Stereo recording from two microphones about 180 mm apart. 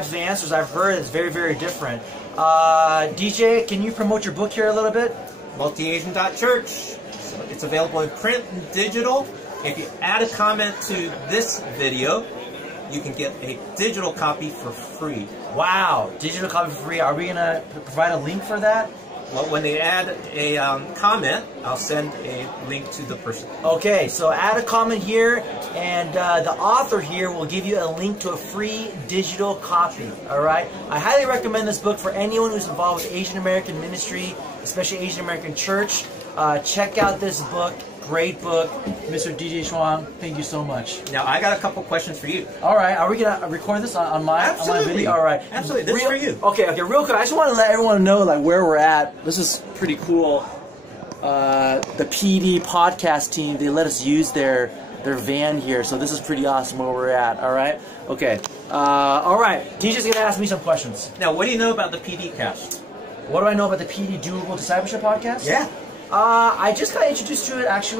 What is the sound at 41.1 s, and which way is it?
Speech, 10° left (ahead or behind).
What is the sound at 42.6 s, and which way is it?
Speech, 5° right (ahead or behind).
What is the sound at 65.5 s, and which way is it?
A man's voice, 10° left (ahead or behind).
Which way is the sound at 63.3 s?
10° right (ahead or behind).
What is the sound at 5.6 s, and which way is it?
A man's voice, 15° left (ahead or behind).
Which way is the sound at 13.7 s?
15° left (ahead or behind).